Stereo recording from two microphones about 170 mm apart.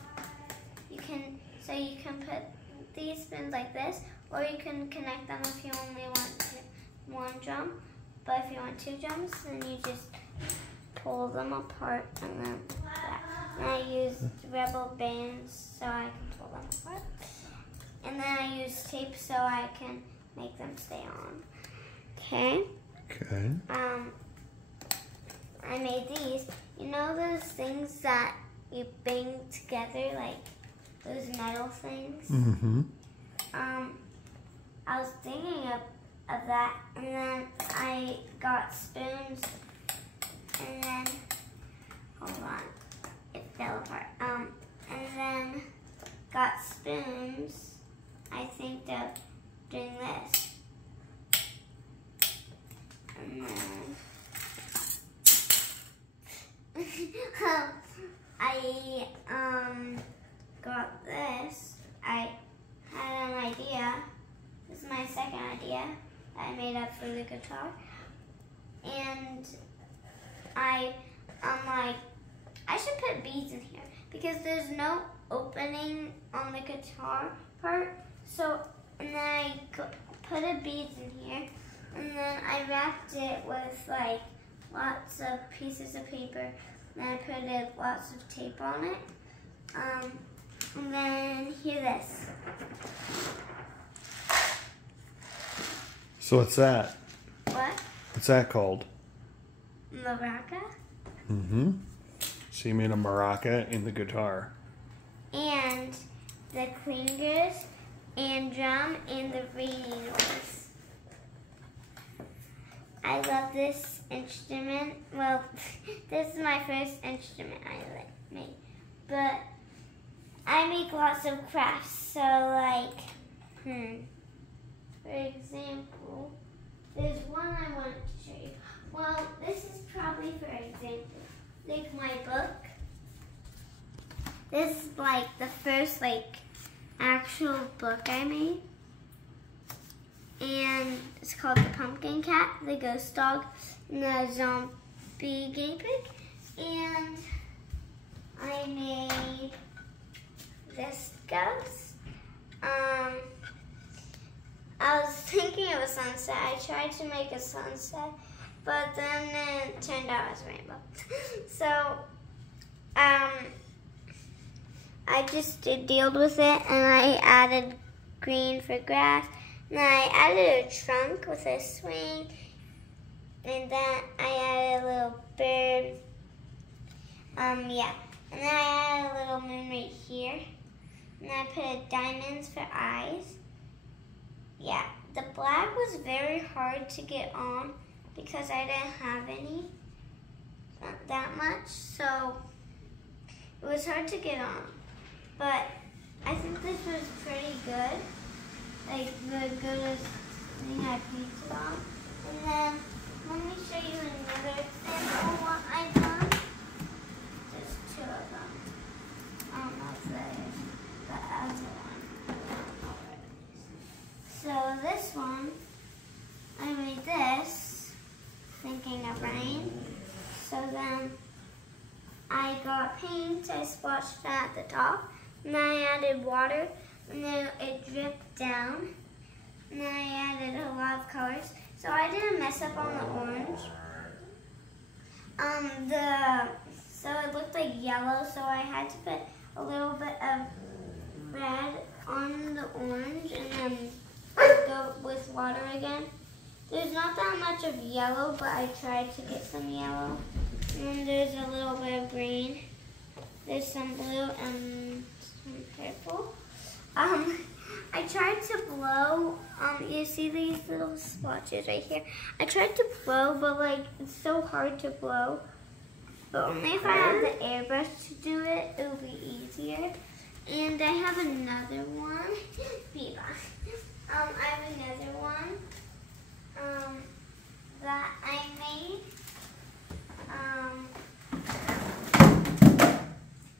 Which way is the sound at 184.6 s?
Centre (ahead or behind).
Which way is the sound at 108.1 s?
10° right (ahead or behind).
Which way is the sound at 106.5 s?
20° right (ahead or behind).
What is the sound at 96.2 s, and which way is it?
Speech, 15° left (ahead or behind).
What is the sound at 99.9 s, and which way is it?
A woman's voice, 5° left (ahead or behind).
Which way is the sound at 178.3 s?
5° right (ahead or behind).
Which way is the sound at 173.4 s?
5° left (ahead or behind).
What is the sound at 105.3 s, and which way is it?
A child's voice, 5° right (ahead or behind).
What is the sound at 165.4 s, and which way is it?
A child's voice, 20° right (ahead or behind).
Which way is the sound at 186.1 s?
Centre (ahead or behind).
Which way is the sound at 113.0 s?
Centre (ahead or behind).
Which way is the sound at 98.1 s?
15° left (ahead or behind).